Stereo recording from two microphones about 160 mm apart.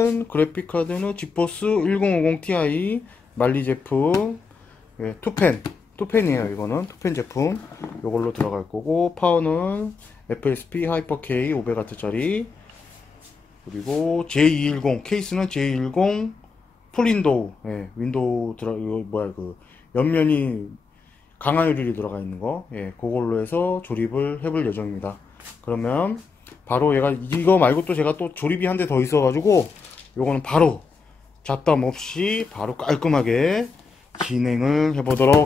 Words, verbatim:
그래픽카드는 지포스 천오십 티아이 말리 제품, 예, 투펜 투펜이에요. 이거는 투펜 제품, 요걸로 들어갈 거고, 파워는 에프에스피 하이퍼 K 오백 와트짜리, 그리고 제이 이백십 케이스는 제이 이백십 풀윈도우, 예, 윈도우 들어 이거 뭐야 그 옆면이 강화 유리로 들어가 있는 거, 예, 그걸로 해서 조립을 해볼 예정입니다. 그러면 바로 얘가 이거 말고 또 제가 또 조립이 한 대 더 있어가지고 요거는 바로 잡담 없이 바로 깔끔하게 진행을 해보도록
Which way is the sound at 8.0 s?
10° left (ahead or behind).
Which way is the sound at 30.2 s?
5° left (ahead or behind).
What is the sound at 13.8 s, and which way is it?
Speech, 5° left (ahead or behind).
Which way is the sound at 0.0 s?
10° left (ahead or behind).